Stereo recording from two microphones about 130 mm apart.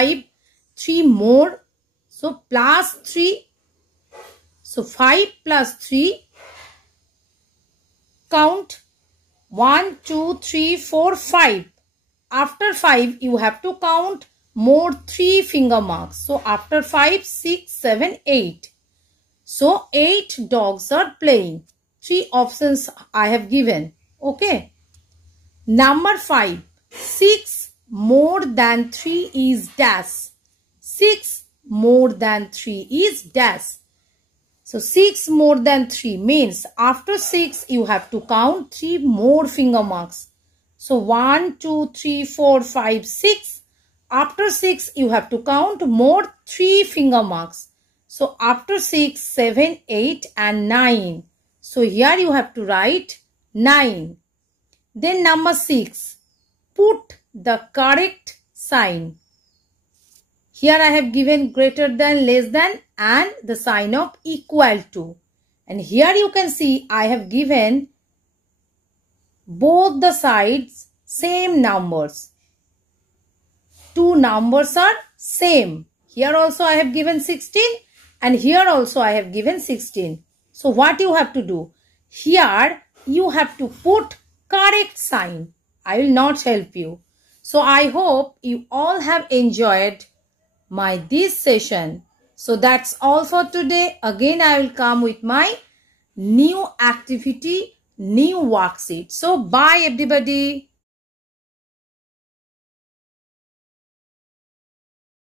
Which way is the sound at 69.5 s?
20° right (ahead or behind).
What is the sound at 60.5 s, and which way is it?
Speech, 20° right (ahead or behind).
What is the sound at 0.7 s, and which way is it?
Speech, 20° right (ahead or behind).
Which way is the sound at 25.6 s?
25° right (ahead or behind).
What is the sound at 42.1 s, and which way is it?
A woman's voice, 20° right (ahead or behind).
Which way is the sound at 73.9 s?
20° right (ahead or behind).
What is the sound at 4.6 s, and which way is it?
Speech, 25° right (ahead or behind).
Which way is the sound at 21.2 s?
20° right (ahead or behind).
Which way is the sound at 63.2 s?
20° right (ahead or behind).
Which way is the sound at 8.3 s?
20° right (ahead or behind).